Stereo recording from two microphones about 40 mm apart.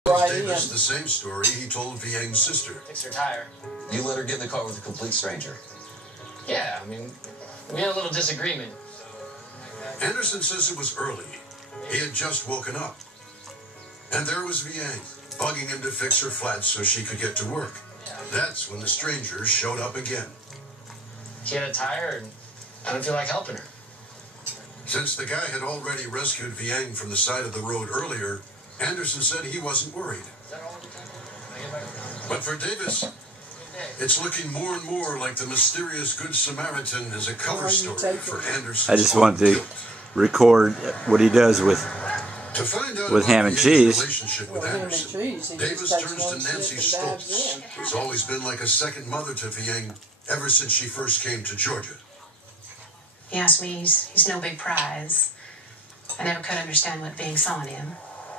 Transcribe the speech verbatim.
Davis the same story he told Vieng's sister. Fix her tire. You let her get in the car with a complete stranger. Yeah, I mean, we had a little disagreement. Anderson says it was early. He had just woken up. And there was Vieng, bugging him to fix her flat so she could get to work. That's when the stranger showed up again. She had a tire, and I don't feel like helping her. Since the guy had already rescued Vieng from the side of the road earlier, Anderson said he wasn't worried. But for Davis, it's looking more and more like the mysterious Good Samaritan is a cover story for Anderson. I just want to record what he does with to find out with ham and cheese. Relationship with Anderson, Davis turns to Nancy Stoltz, who's always been like a second mother to Vieng ever since she first came to Georgia. He asked me, he's, he's no big prize. I never could understand what Vieng saw in him.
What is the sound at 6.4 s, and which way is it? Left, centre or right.
A man's voice, left.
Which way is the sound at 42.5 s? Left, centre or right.
Left.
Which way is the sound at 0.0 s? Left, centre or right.
Right.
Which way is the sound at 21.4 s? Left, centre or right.
Left.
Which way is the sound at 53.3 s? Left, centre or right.
Left.